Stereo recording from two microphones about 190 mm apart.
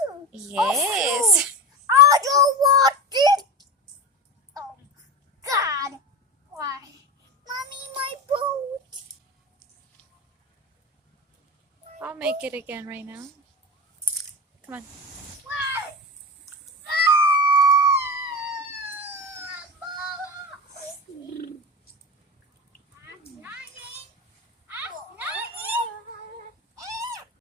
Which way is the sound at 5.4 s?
15° right (ahead or behind).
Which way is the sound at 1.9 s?
20° right (ahead or behind).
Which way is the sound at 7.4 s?
25° right (ahead or behind).